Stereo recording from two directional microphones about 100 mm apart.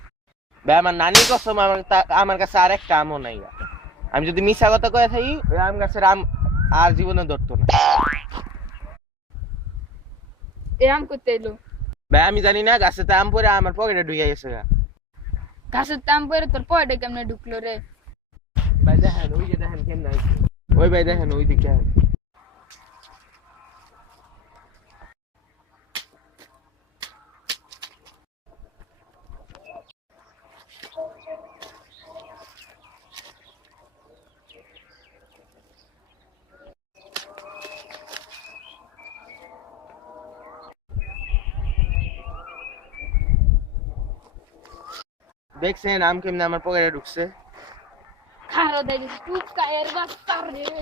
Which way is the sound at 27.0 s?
40° right (ahead or behind).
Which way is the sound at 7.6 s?
Centre (ahead or behind).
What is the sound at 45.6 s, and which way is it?
Speech, 50° right (ahead or behind).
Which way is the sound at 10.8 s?
20° right (ahead or behind).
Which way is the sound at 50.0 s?
50° right (ahead or behind).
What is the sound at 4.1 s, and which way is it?
Speech, 20° right (ahead or behind).